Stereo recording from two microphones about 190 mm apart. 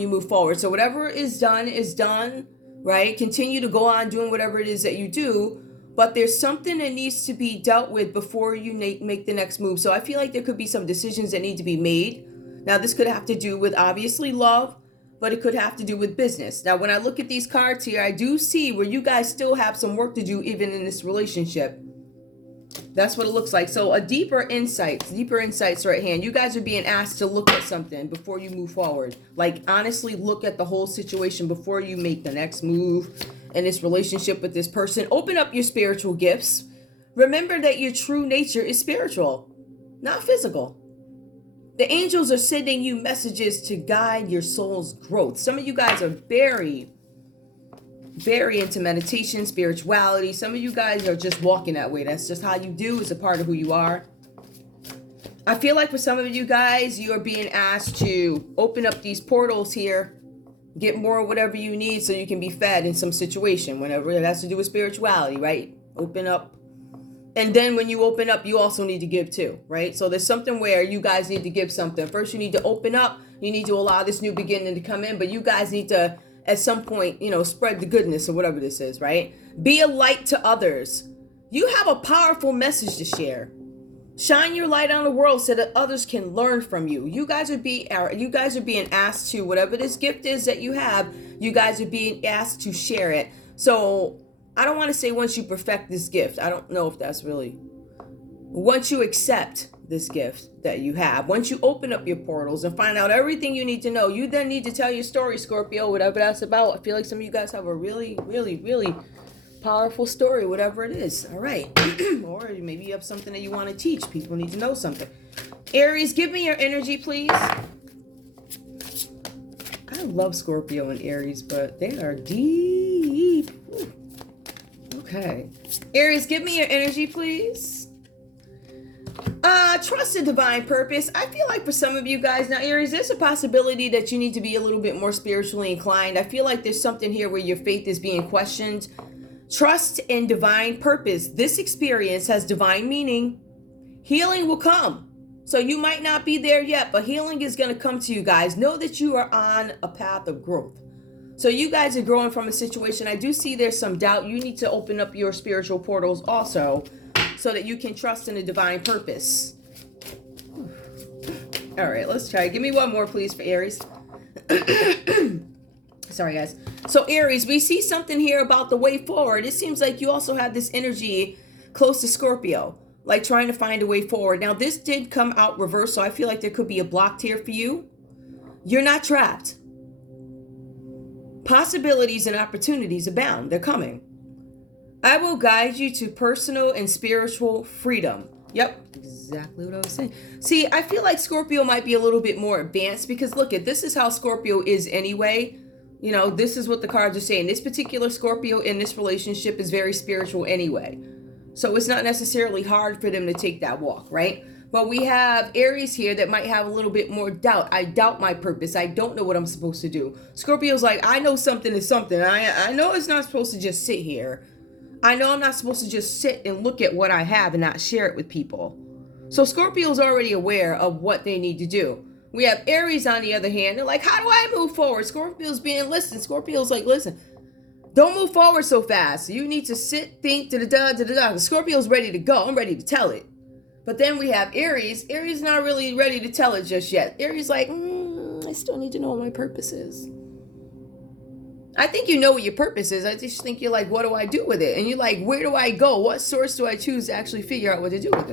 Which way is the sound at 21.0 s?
55° left (ahead or behind).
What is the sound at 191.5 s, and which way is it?
Speech, 40° left (ahead or behind).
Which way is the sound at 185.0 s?
40° left (ahead or behind).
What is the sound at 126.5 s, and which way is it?
Speech, 45° left (ahead or behind).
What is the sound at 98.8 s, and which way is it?
Speech, 40° left (ahead or behind).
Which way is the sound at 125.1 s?
50° left (ahead or behind).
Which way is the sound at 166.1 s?
45° left (ahead or behind).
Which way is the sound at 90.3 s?
40° left (ahead or behind).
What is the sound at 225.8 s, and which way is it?
A woman's voice, 40° left (ahead or behind).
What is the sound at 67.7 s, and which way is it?
Speech, 45° left (ahead or behind).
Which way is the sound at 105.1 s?
55° left (ahead or behind).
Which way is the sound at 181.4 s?
40° left (ahead or behind).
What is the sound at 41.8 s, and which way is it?
Speech, 45° left (ahead or behind).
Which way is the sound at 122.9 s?
50° left (ahead or behind).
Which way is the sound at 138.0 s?
50° left (ahead or behind).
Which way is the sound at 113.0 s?
55° left (ahead or behind).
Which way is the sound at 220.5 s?
40° left (ahead or behind).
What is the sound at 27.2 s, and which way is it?
Speech, 60° left (ahead or behind).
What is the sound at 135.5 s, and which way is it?
Speech, 40° left (ahead or behind).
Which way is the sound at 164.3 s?
40° left (ahead or behind).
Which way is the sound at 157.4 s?
45° left (ahead or behind).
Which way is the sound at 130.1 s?
40° left (ahead or behind).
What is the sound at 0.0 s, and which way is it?
Speech, 40° left (ahead or behind).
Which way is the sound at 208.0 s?
60° left (ahead or behind).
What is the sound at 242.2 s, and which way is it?
A woman's voice, 40° left (ahead or behind).